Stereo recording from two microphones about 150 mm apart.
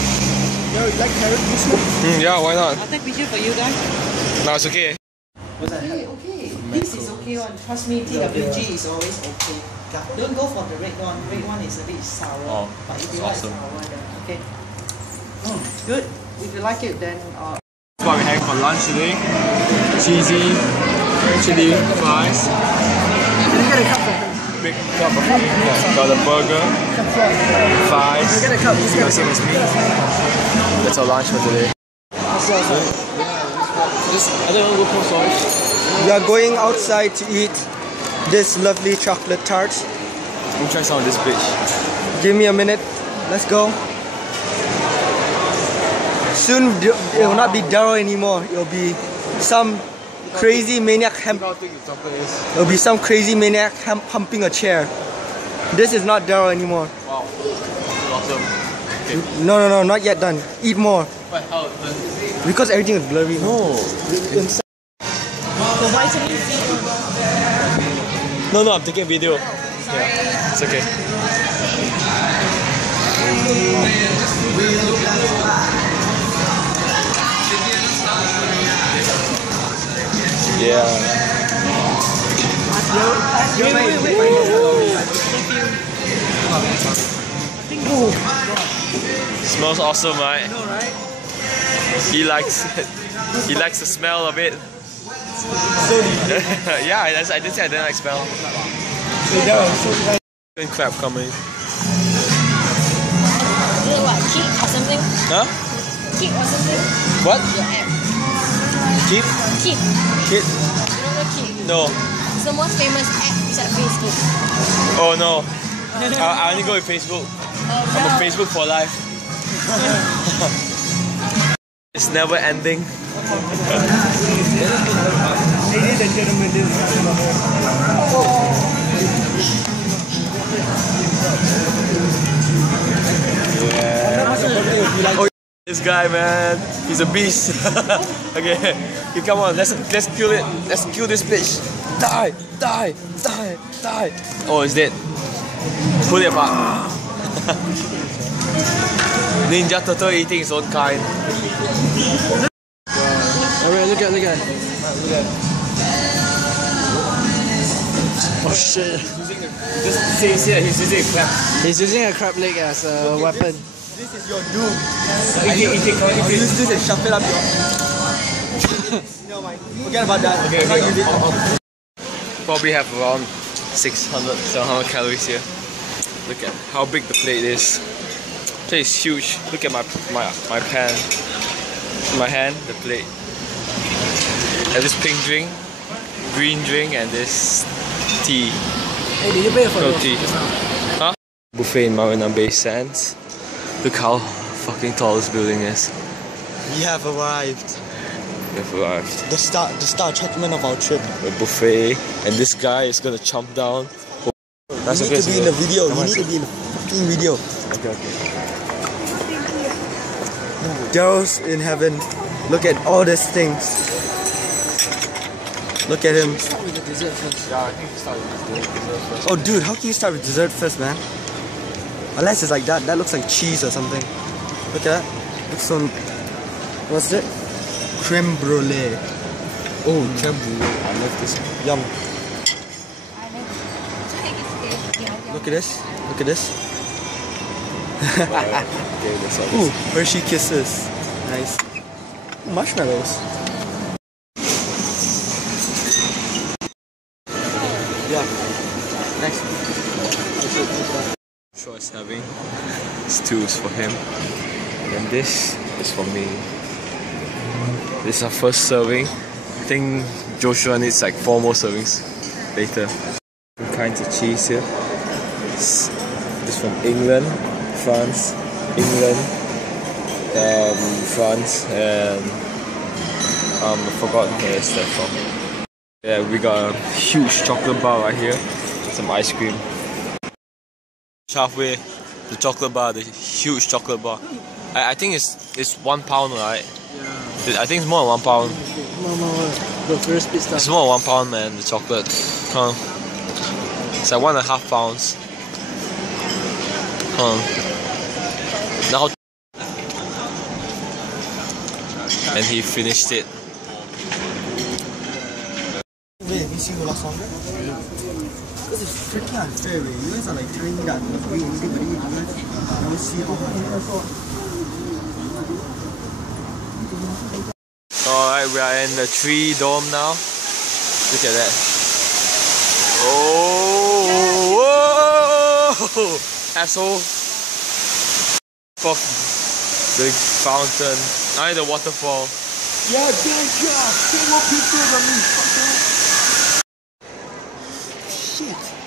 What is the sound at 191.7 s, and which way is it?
Speech, 5° left (ahead or behind).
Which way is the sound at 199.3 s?
45° left (ahead or behind).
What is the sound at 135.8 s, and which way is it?
A man's voice, 5° right (ahead or behind).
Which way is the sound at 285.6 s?
5° left (ahead or behind).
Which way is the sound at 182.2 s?
5° left (ahead or behind).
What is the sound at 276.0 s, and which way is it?
Speech, 5° left (ahead or behind).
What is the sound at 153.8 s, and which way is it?
Speech, 75° right (ahead or behind).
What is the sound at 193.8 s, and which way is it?
Speech, 5° left (ahead or behind).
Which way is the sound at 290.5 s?
35° left (ahead or behind).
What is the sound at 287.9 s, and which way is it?
Speech, 25° left (ahead or behind).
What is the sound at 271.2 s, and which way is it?
Speech, centre (ahead or behind).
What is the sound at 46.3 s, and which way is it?
Speech, 5° left (ahead or behind).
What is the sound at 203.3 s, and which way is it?
Speech, 35° left (ahead or behind).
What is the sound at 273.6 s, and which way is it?
Speech, centre (ahead or behind).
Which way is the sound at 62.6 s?
5° left (ahead or behind).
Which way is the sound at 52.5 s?
5° left (ahead or behind).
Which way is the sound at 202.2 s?
30° left (ahead or behind).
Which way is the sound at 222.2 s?
15° left (ahead or behind).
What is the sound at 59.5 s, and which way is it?
Speech, centre (ahead or behind).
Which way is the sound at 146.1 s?
5° right (ahead or behind).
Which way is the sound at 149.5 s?
Centre (ahead or behind).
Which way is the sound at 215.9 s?
5° left (ahead or behind).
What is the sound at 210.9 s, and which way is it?
Speech, 15° left (ahead or behind).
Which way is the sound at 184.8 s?
5° left (ahead or behind).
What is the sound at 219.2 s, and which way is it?
Speech, 10° left (ahead or behind).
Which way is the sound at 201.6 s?
10° left (ahead or behind).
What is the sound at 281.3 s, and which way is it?
Speech, 25° left (ahead or behind).